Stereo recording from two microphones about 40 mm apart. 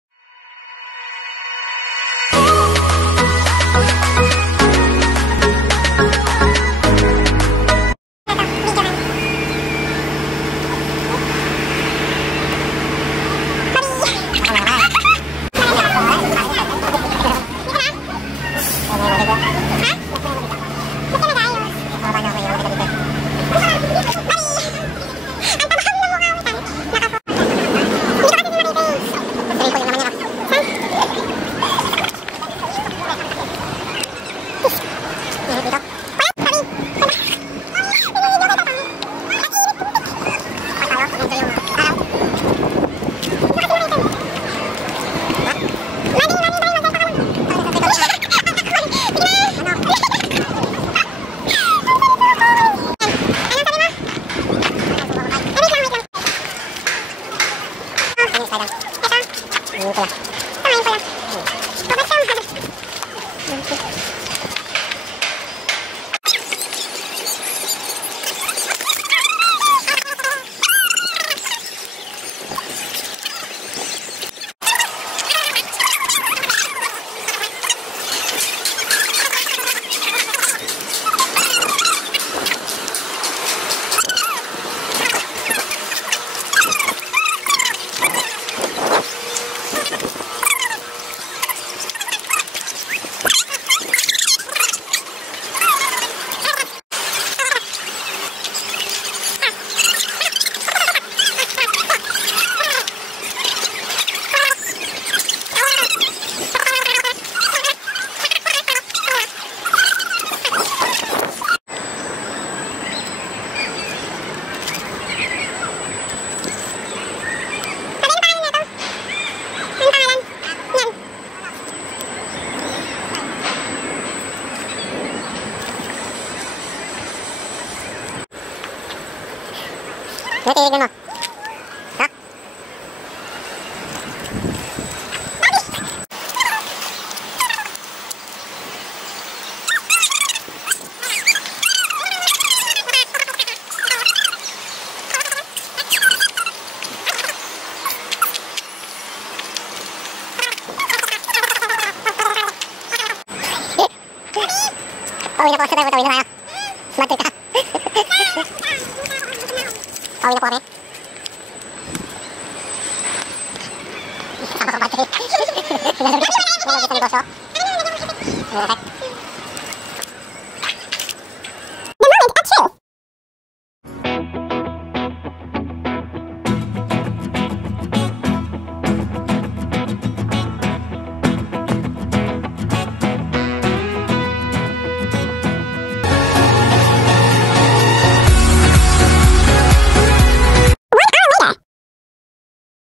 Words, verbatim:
Ano titignan mo? Ha? Tawin ako, sabay mo, tawin na tayo. Smart trick ka. Tawin ako kami. Kasama ka ba ito? Nalagit sa negosyo. Nalagit.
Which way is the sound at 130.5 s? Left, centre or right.
Centre.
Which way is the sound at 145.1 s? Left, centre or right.
Centre.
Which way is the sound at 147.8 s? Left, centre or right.
Centre.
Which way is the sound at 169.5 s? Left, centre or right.
Centre.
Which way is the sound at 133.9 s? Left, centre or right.
Right.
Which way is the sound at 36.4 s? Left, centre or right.
Right.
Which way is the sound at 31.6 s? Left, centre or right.
Right.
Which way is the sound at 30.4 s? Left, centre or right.
Centre.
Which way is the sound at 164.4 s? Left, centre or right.
Centre.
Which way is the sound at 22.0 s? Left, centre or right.
Right.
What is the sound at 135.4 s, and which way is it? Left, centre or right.
Dog, centre.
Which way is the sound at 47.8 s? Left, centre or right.
Centre.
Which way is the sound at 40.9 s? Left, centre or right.
Right.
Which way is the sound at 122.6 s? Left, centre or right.
Right.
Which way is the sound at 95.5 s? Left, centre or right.
Centre.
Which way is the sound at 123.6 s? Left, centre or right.
Right.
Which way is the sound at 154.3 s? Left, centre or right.
Centre.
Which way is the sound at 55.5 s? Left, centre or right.
Centre.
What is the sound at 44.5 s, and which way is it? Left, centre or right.
Run, right.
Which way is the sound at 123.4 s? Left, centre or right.
Right.